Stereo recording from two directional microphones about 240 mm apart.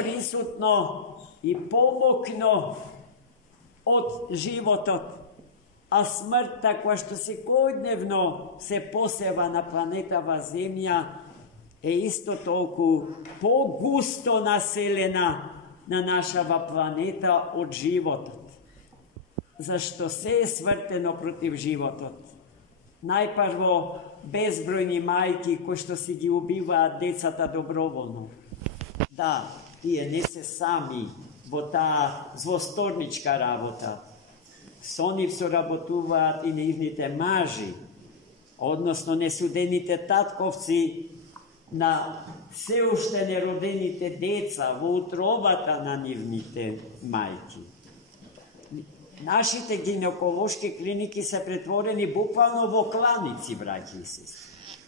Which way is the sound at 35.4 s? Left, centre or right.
Left.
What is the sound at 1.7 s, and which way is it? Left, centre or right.
A man's voice, left.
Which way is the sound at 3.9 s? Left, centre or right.
Left.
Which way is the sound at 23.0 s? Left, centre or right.
Left.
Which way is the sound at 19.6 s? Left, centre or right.
Left.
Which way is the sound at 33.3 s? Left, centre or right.
Left.